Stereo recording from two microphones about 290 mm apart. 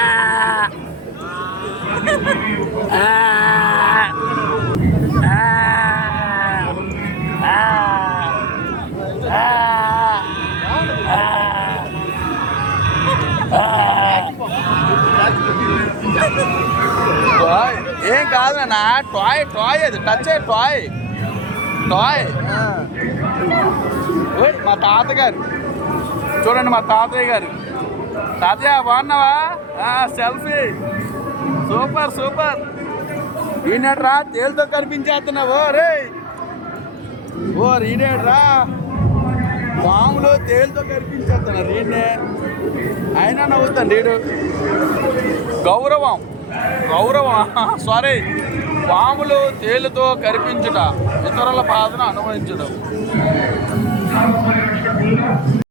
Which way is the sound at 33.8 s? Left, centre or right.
Centre.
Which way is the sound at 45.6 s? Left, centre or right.
Centre.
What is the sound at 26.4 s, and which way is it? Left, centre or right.
Speech, centre.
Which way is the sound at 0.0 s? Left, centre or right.
Centre.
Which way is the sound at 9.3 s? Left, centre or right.
Centre.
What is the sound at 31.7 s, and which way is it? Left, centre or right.
Speech, centre.